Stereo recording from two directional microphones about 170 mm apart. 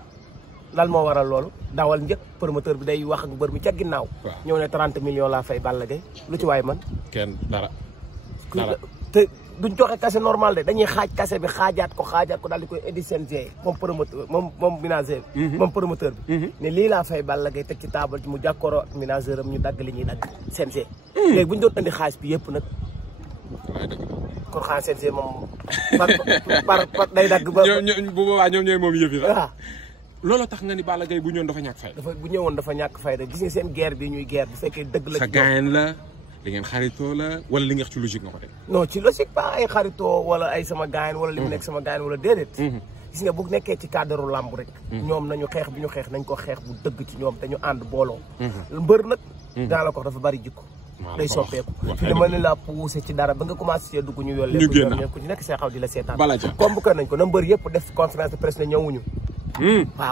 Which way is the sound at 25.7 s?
35° right (ahead or behind).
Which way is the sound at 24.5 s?
15° right (ahead or behind).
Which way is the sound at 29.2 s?
20° right (ahead or behind).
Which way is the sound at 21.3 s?
15° right (ahead or behind).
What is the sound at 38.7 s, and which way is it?
Speech, 15° right (ahead or behind).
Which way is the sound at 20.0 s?
15° right (ahead or behind).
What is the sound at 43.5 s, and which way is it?
Speech, 15° right (ahead or behind).